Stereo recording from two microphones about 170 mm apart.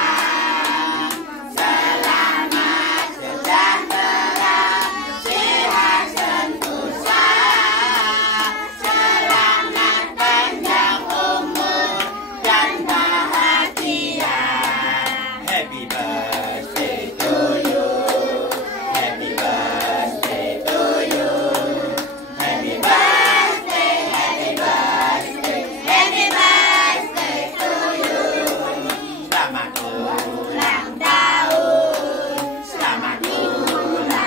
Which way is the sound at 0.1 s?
20° left (ahead or behind).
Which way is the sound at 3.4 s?
20° left (ahead or behind).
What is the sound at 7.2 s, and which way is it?
Choir, 20° left (ahead or behind).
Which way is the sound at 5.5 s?
20° left (ahead or behind).